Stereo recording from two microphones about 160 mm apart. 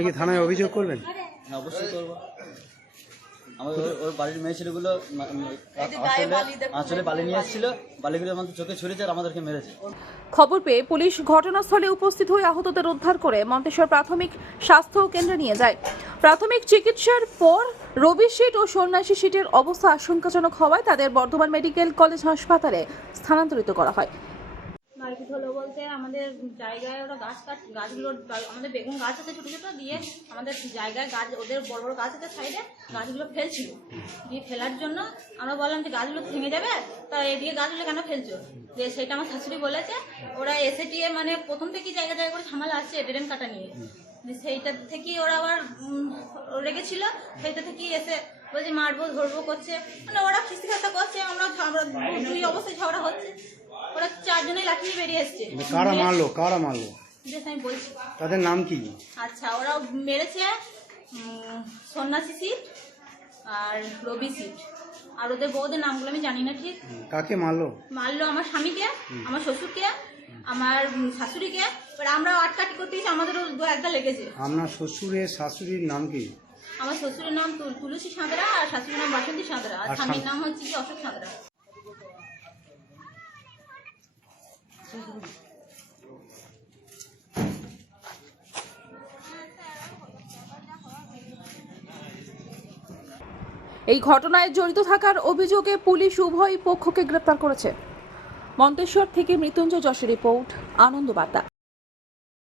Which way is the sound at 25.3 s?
15° left (ahead or behind).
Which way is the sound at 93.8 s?
25° right (ahead or behind).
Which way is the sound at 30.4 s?
5° left (ahead or behind).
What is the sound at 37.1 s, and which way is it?
A woman's voice, 10° left (ahead or behind).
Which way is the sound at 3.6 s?
Centre (ahead or behind).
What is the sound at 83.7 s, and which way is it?
Children playing, 5° left (ahead or behind).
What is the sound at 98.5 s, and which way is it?
Speech, 35° right (ahead or behind).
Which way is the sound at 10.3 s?
15° right (ahead or behind).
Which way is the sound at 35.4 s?
Centre (ahead or behind).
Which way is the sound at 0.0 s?
10° left (ahead or behind).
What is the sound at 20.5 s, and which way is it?
A woman's voice, 20° right (ahead or behind).